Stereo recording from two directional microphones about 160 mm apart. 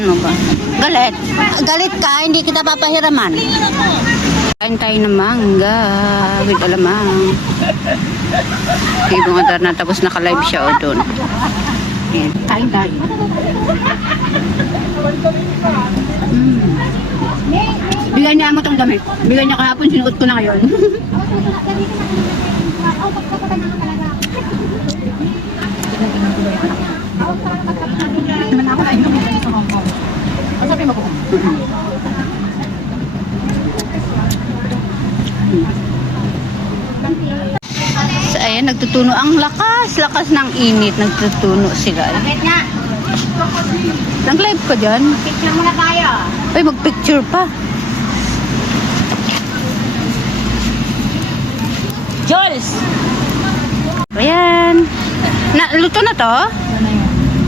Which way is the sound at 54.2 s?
10° left (ahead or behind).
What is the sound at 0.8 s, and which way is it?
Speech, 10° right (ahead or behind).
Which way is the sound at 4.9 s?
20° left (ahead or behind).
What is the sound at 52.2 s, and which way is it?
Speech, 30° right (ahead or behind).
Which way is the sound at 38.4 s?
5° right (ahead or behind).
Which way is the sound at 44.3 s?
10° right (ahead or behind).